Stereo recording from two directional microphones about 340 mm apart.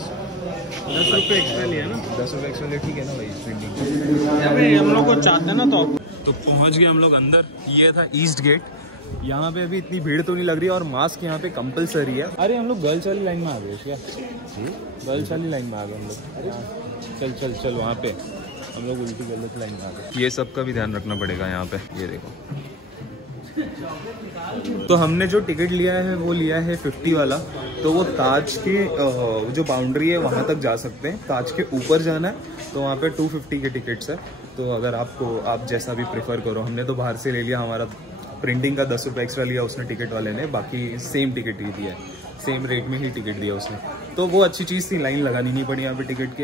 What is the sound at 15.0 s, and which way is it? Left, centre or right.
Speech, centre.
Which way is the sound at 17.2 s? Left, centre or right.
Centre.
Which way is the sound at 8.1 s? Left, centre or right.
Centre.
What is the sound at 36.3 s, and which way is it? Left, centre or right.
Speech, centre.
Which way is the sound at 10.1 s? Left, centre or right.
Centre.